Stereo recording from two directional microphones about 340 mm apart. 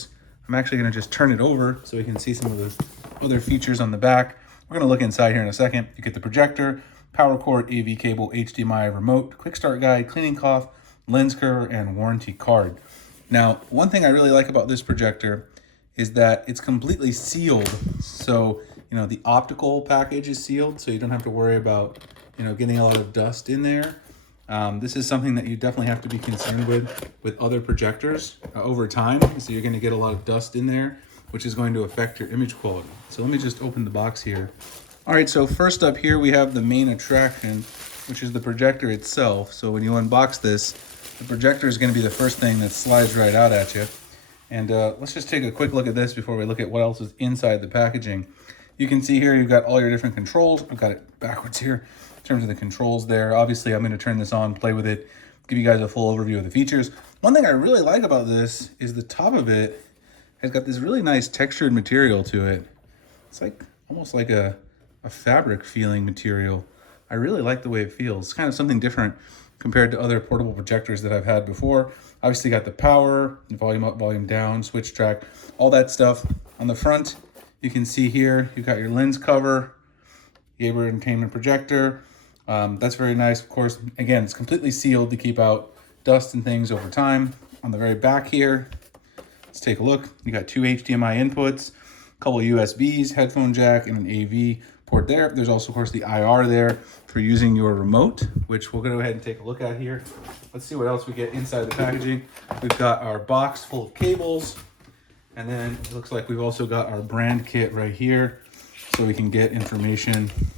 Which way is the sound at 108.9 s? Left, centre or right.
Centre.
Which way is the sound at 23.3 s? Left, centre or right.
Left.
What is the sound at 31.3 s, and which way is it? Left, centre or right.
Speech, centre.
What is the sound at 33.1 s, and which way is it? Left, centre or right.
Speech, centre.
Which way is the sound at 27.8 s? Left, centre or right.
Centre.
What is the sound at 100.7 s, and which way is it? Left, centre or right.
Speech, centre.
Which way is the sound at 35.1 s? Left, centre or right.
Centre.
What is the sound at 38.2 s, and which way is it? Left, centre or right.
Speech, centre.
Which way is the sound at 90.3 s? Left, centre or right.
Centre.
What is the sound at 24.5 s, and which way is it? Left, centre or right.
Speech, centre.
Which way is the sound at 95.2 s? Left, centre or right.
Centre.